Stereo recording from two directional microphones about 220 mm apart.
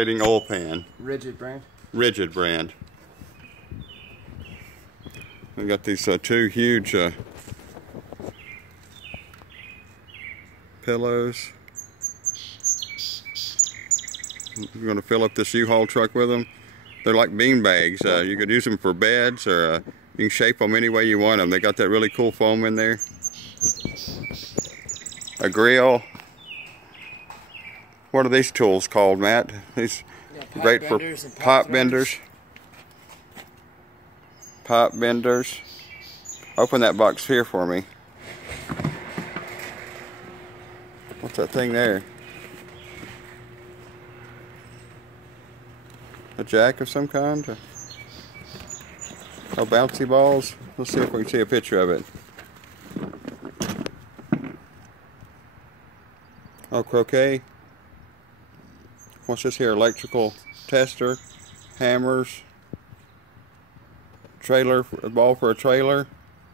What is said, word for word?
Oil pan. Rigid brand. Rigid brand. We got these uh, two huge uh, pillows. We're going to fill up this U-Haul truck with them. They're like bean bags. Uh, you could use them for beds, or uh, you can shape them any way you want them. They got that really cool foam in there. A grill. What are these tools called, Matt? These yeah, great for pipe benders. Pipe benders. Open that box here for me. What's that thing there? A jack of some kind? Or oh, bouncy balls? Let's see if we can see a picture of it. Oh, croquet. What's this here? Electrical tester, hammers, trailer, a ball for a trailer.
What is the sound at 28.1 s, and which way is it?
Speech, 5° right (ahead or behind).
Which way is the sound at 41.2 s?
25° right (ahead or behind).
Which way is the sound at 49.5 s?
30° right (ahead or behind).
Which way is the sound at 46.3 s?
30° right (ahead or behind).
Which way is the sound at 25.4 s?
Centre (ahead or behind).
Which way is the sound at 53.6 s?
20° right (ahead or behind).